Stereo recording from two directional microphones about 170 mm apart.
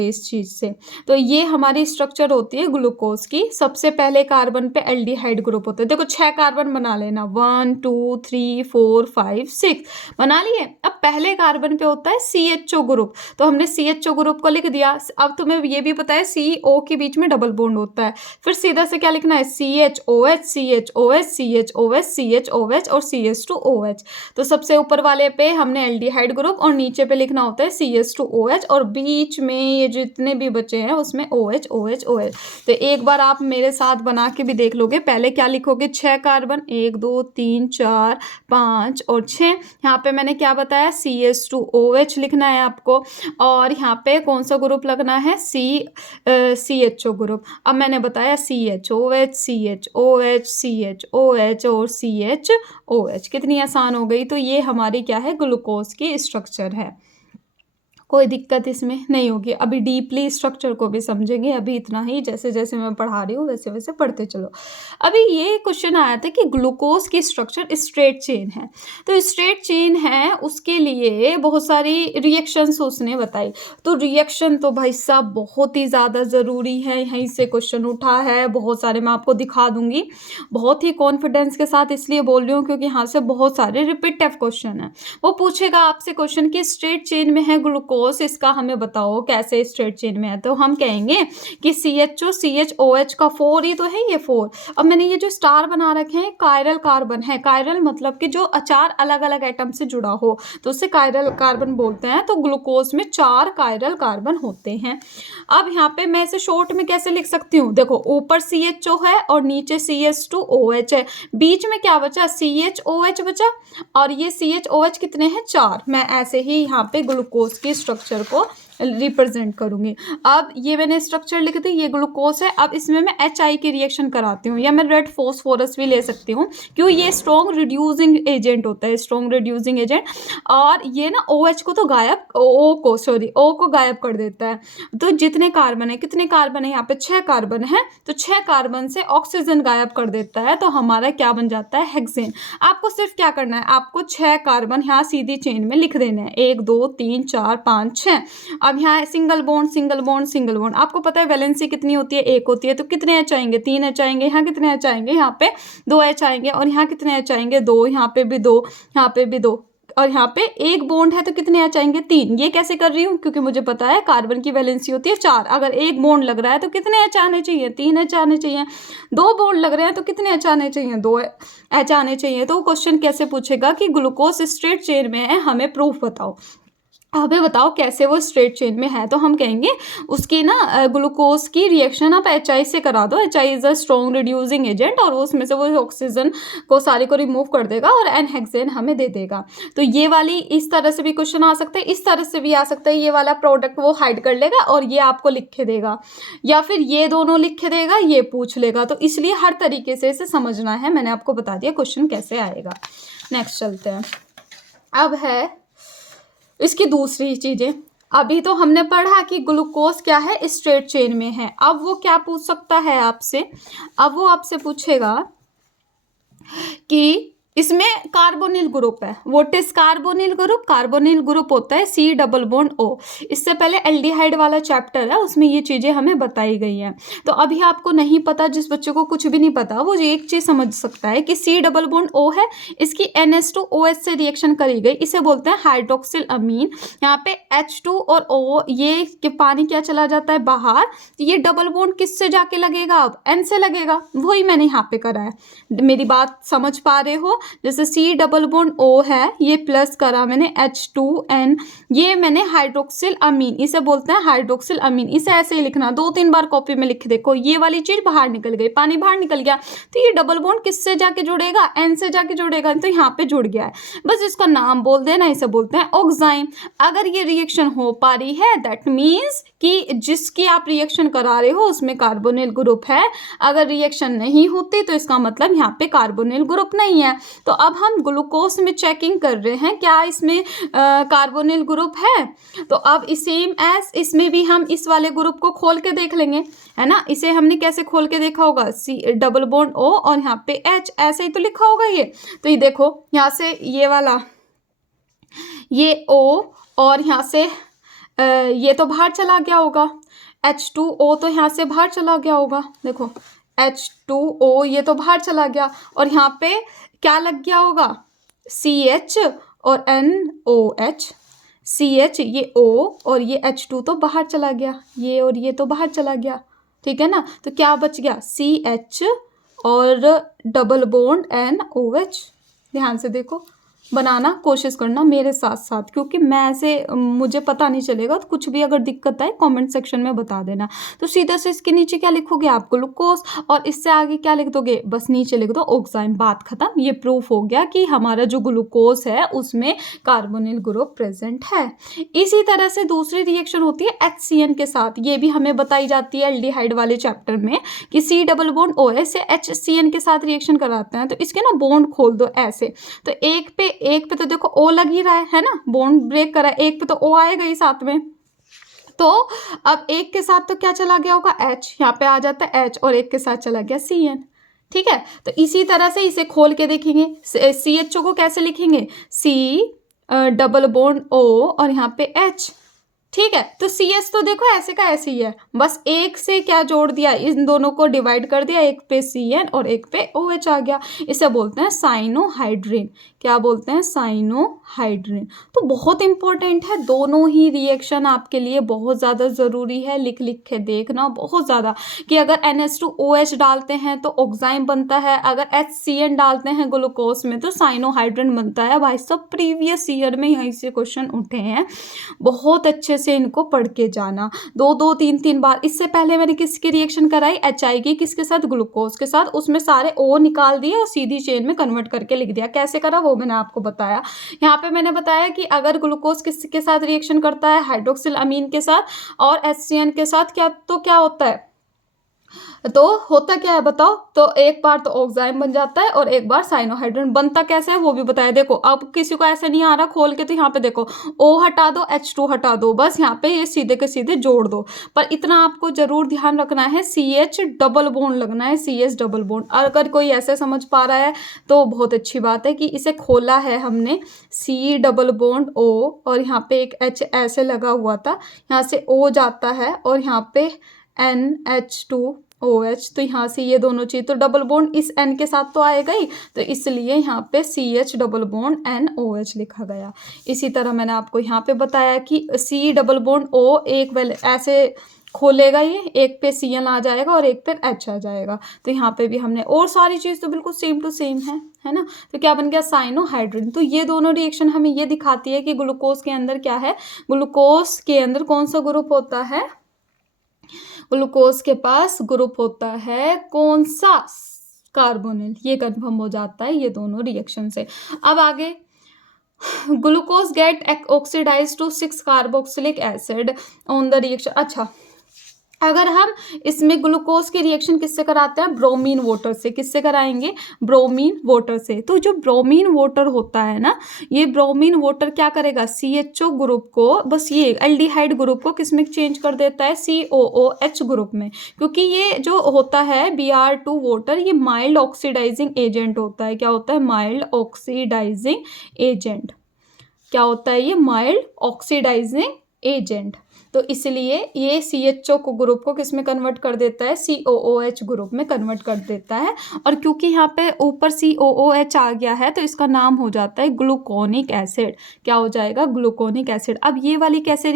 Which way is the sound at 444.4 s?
30° right (ahead or behind).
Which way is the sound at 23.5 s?
35° right (ahead or behind).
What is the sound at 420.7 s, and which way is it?
A woman's voice, 30° right (ahead or behind).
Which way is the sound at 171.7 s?
35° right (ahead or behind).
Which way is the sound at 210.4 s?
25° right (ahead or behind).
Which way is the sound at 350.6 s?
35° right (ahead or behind).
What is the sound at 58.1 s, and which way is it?
A woman's voice, 40° right (ahead or behind).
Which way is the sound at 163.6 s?
30° right (ahead or behind).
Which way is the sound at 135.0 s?
40° right (ahead or behind).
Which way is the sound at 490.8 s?
40° right (ahead or behind).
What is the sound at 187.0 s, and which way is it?
A woman's voice, 30° right (ahead or behind).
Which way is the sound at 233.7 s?
30° right (ahead or behind).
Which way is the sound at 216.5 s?
40° right (ahead or behind).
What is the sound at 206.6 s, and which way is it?
A woman's voice, 30° right (ahead or behind).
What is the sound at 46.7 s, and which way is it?
A woman's voice, 35° right (ahead or behind).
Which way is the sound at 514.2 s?
35° right (ahead or behind).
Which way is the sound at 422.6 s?
30° right (ahead or behind).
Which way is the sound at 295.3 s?
40° right (ahead or behind).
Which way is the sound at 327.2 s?
35° right (ahead or behind).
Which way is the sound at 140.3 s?
35° right (ahead or behind).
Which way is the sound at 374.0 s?
30° right (ahead or behind).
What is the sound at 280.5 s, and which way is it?
A woman's voice, 30° right (ahead or behind).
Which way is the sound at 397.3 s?
35° right (ahead or behind).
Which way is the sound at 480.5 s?
40° right (ahead or behind).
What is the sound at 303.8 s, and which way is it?
Speech, 30° right (ahead or behind).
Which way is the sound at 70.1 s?
40° right (ahead or behind).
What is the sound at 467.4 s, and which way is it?
Speech, 30° right (ahead or behind).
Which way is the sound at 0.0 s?
35° right (ahead or behind).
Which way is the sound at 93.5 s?
35° right (ahead or behind).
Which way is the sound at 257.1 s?
40° right (ahead or behind).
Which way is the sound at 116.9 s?
30° right (ahead or behind).